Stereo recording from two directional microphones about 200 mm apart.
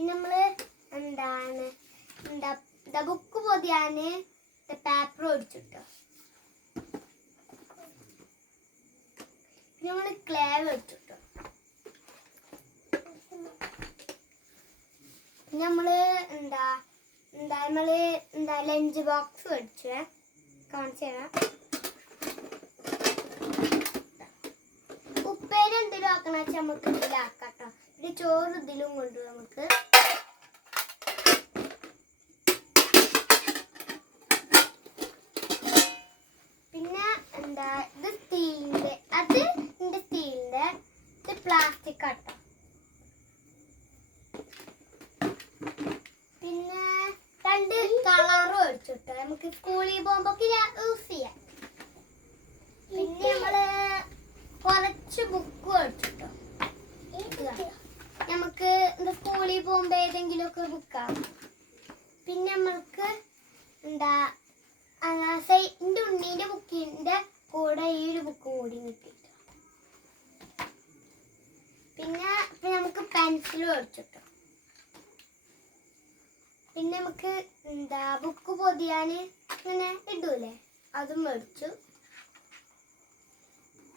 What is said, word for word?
നമ്മൾ എന്താണ് എന്താ ബുക്ക് പൊതിയാൻ പേപ്പർ ഒടിച്ചിട്ടോ. നമ്മൾ ക്ലേ വെച്ചിട്ടോ. നമ്മള് എന്താ എന്താ നമ്മള് എന്താ ലഞ്ച് ബോക്സ് മേടിച്ചേ കാണിച്ചു തരാം. ഉപ്പേരി എന്തെങ്കിലും ആക്കണ വെച്ചാൽ നമുക്ക് ഇതിലാക്കാട്ടോ. പിന്നെ ചോറ് ഇതിലും കൊണ്ടുപോകും നമുക്ക്. പിന്നെ എന്താ ഇത് സ്റ്റീലിന്റെ, അത് ഇതിന്റെ സ്റ്റീലിന്റെ, ഇത് പ്ലാസ്റ്റിക് ആട്ടോ. പിന്നെ രണ്ട് കളറ് മേടിച്ചിട്ടോ നമുക്ക് സ്കൂളിൽ പോകുമ്പോ യൂസ് ചെയ്യാം. പിന്നെ നമ്മള് കുറച്ച് ബുക്ക് മേടിച്ചിട്ടോ. നമുക്ക് സ്കൂളിൽ പോകുമ്പോ ഏതെങ്കിലും ഒക്കെ ബുക്കാവും. പിന്നെ നമ്മൾക്ക് എന്താ എന്റെ ഉണ്ണീന്റെ ബുക്കിന്റെ കൂടെ ഈ ഒരു ബുക്ക് കൂടി കിട്ടിട്ടോ. പിന്നെ നമുക്ക് പെൻസിൽ മേടിച്ചിട്ടോ. പിന്നെ നമുക്ക് എന്താ ബുക്ക് പൊതിയാൻ ഇങ്ങനെ ഇടൂലേ, അതും മേടിച്ചു.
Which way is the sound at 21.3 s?
Centre (ahead or behind).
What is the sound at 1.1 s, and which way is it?
Child singing, 15° left (ahead or behind).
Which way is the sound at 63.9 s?
15° left (ahead or behind).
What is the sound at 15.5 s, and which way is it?
A child's voice, 20° left (ahead or behind).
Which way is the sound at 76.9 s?
20° left (ahead or behind).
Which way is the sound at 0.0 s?
15° left (ahead or behind).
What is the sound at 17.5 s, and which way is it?
A child's voice, 20° left (ahead or behind).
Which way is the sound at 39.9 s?
15° left (ahead or behind).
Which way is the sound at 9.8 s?
15° left (ahead or behind).